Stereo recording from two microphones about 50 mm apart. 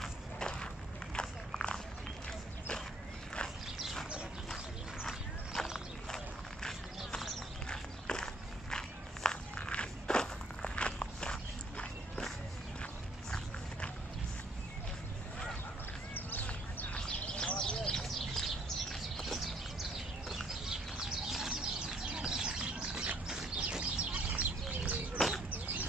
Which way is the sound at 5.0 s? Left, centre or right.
Centre.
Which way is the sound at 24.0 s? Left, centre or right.
Right.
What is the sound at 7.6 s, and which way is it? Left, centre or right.
Walk, centre.